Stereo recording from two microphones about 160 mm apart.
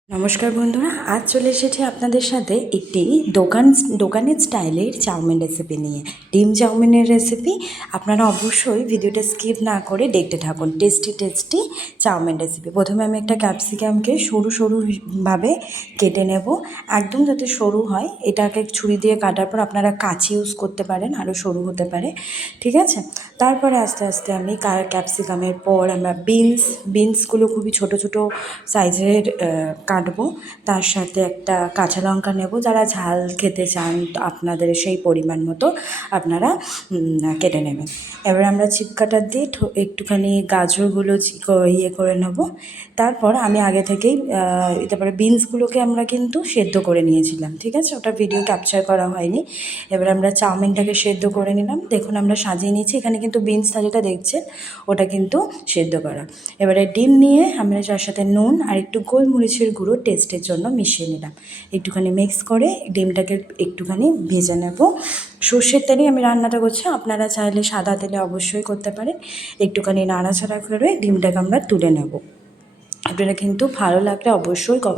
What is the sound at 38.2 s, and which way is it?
A woman's voice, 15° right (ahead or behind).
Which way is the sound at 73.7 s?
5° right (ahead or behind).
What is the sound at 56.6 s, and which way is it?
Speech, 10° right (ahead or behind).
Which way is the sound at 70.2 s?
15° right (ahead or behind).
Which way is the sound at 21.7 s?
15° right (ahead or behind).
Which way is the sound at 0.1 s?
10° right (ahead or behind).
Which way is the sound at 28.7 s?
10° right (ahead or behind).